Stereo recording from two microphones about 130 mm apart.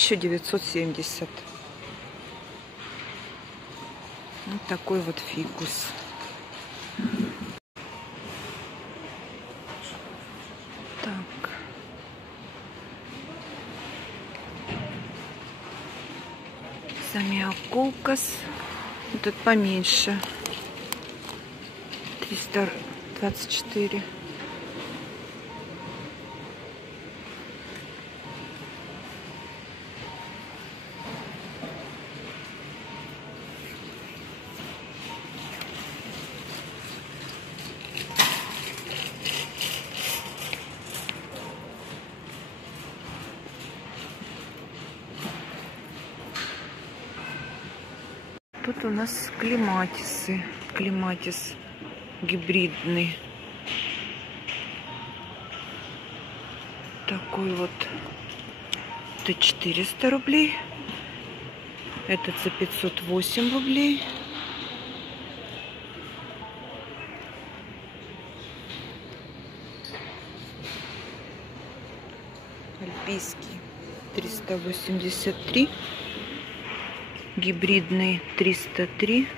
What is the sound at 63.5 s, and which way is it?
Speech, centre (ahead or behind).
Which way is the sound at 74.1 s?
Centre (ahead or behind).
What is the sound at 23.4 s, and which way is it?
Speech, 30° right (ahead or behind).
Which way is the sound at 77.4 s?
30° right (ahead or behind).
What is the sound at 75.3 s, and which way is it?
Speech, 15° right (ahead or behind).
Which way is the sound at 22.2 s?
10° right (ahead or behind).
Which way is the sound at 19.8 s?
10° right (ahead or behind).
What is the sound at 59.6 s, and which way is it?
Speech, 25° right (ahead or behind).